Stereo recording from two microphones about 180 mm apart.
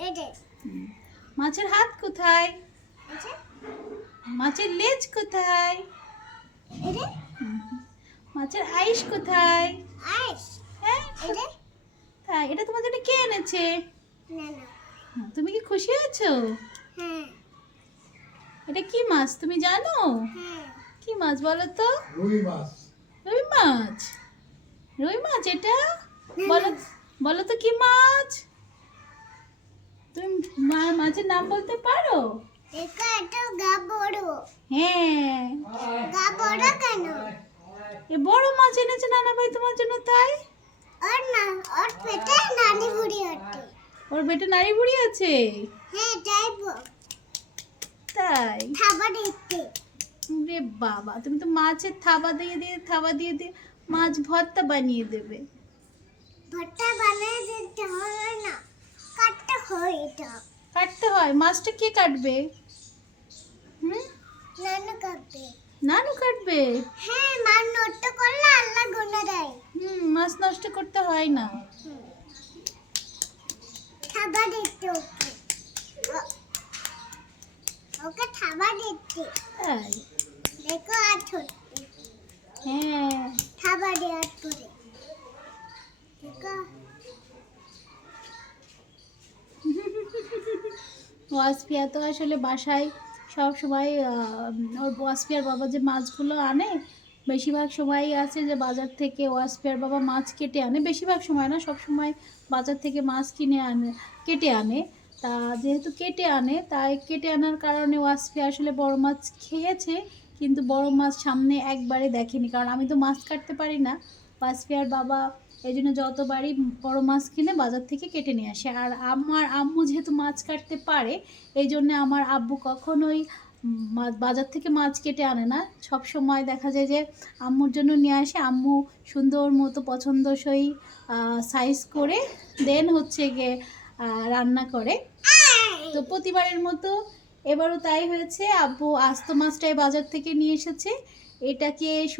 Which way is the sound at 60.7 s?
25° left (ahead or behind).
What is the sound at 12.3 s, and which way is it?
A woman's voice, 30° left (ahead or behind).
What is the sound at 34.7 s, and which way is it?
A woman's voice, 35° left (ahead or behind).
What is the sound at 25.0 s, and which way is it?
A woman's voice, 30° left (ahead or behind).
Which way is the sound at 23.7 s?
30° left (ahead or behind).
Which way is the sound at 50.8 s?
25° left (ahead or behind).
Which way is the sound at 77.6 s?
10° right (ahead or behind).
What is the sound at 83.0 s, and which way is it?
Hands, 10° right (ahead or behind).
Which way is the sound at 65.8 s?
25° left (ahead or behind).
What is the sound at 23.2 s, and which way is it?
A woman's voice, 30° left (ahead or behind).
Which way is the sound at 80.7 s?
10° right (ahead or behind).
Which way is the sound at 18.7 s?
30° left (ahead or behind).